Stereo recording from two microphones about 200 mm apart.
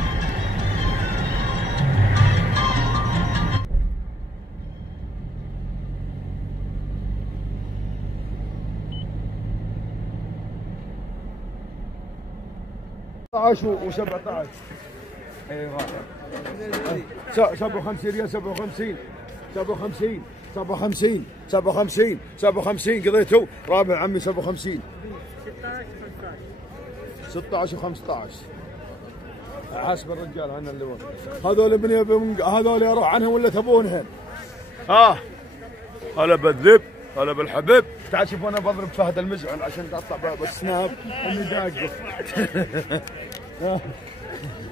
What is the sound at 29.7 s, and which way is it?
A man's voice, 25° left (ahead or behind).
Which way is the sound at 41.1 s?
25° left (ahead or behind).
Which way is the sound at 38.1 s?
10° left (ahead or behind).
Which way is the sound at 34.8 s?
Centre (ahead or behind).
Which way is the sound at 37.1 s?
10° right (ahead or behind).